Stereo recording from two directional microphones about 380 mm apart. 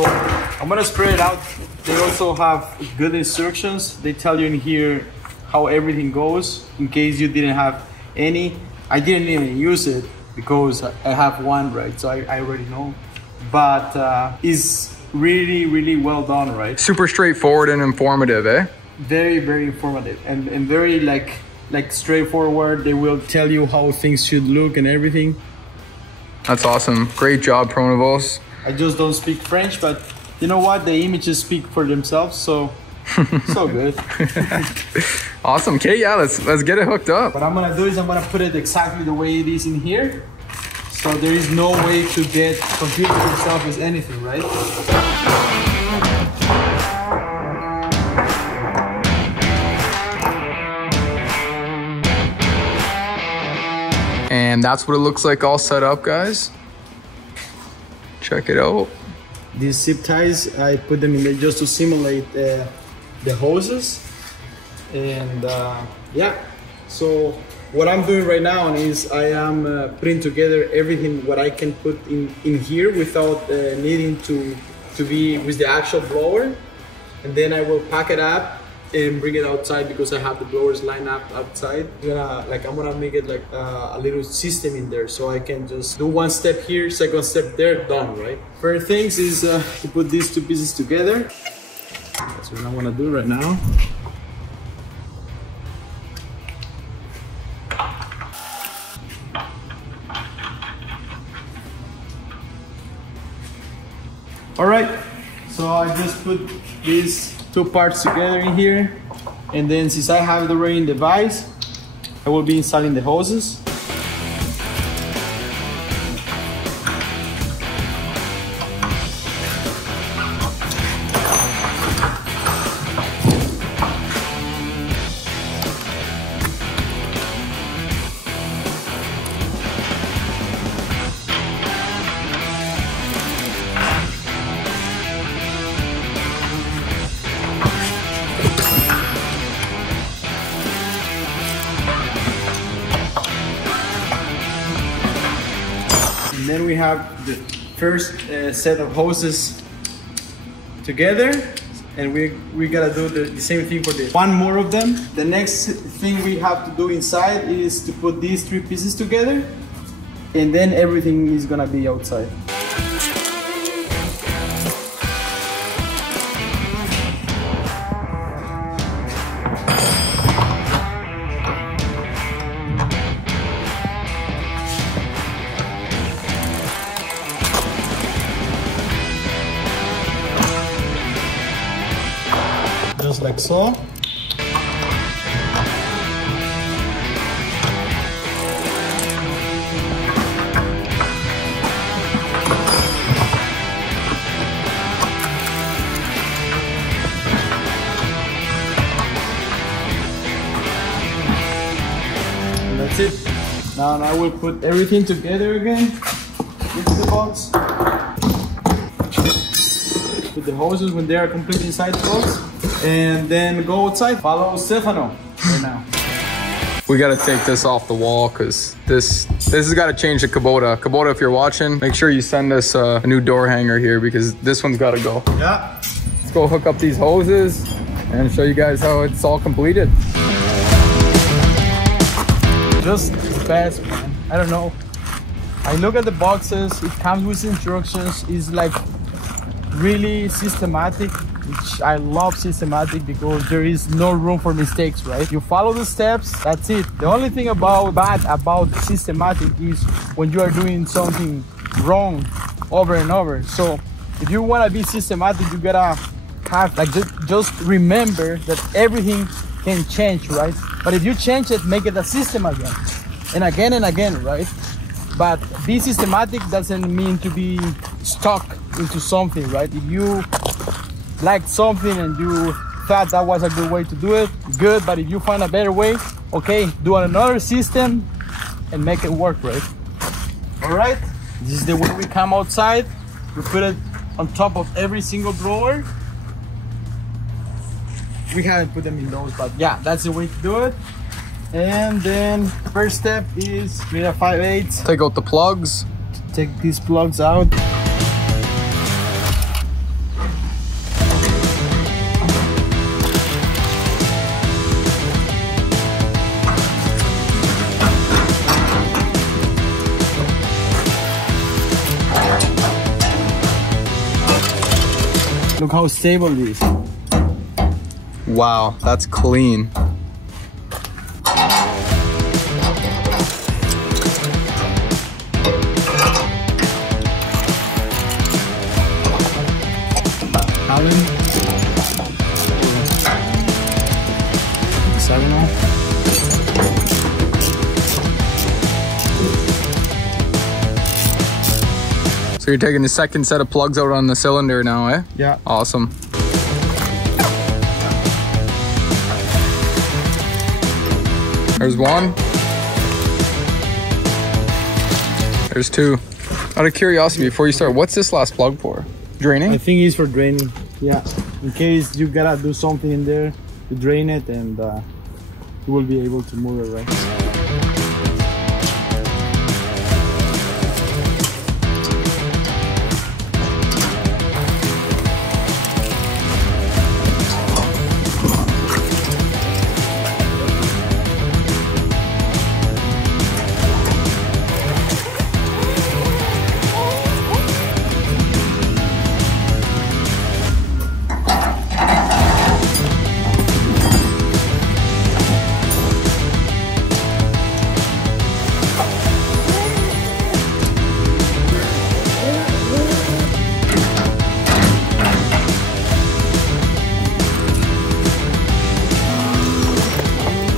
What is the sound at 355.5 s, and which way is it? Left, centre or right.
Speech, centre.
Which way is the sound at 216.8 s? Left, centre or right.
Centre.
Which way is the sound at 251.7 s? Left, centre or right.
Centre.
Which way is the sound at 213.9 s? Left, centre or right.
Centre.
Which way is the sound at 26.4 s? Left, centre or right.
Centre.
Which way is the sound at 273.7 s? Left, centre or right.
Centre.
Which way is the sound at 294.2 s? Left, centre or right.
Centre.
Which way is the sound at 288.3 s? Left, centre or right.
Right.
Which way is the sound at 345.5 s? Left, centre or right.
Centre.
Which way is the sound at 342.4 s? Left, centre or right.
Centre.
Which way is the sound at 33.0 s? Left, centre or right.
Centre.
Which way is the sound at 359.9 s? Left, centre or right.
Right.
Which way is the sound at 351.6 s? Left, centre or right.
Centre.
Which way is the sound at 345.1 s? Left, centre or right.
Left.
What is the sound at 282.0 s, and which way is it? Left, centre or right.
Speech, centre.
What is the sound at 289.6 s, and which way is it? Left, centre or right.
Speech, centre.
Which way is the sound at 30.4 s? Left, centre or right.
Centre.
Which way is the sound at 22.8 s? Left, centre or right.
Right.